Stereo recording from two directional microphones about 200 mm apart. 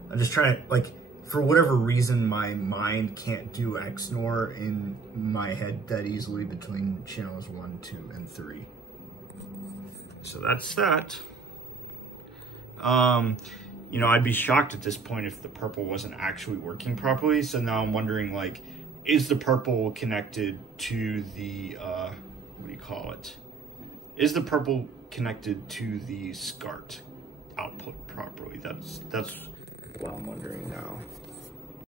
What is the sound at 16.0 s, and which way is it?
Speech, centre (ahead or behind).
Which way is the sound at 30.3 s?
55° left (ahead or behind).